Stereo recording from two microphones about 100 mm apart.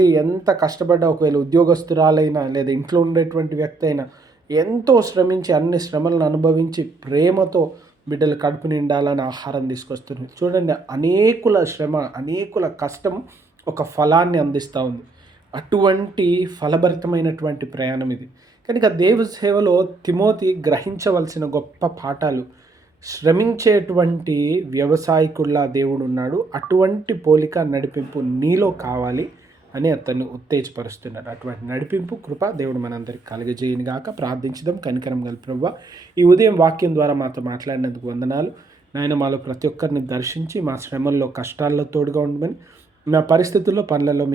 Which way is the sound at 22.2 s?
35° right (ahead or behind).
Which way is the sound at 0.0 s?
40° right (ahead or behind).